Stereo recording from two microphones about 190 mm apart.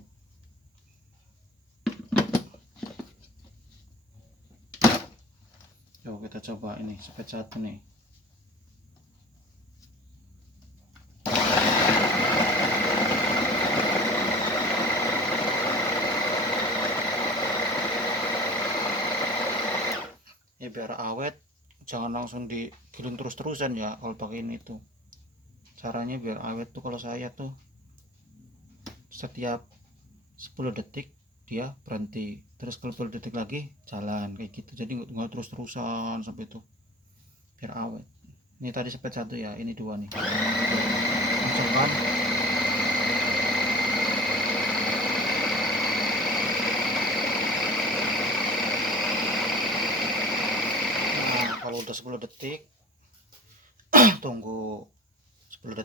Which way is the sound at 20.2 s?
45° right (ahead or behind).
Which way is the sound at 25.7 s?
45° right (ahead or behind).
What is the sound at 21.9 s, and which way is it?
Speech, 45° right (ahead or behind).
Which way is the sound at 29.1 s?
45° right (ahead or behind).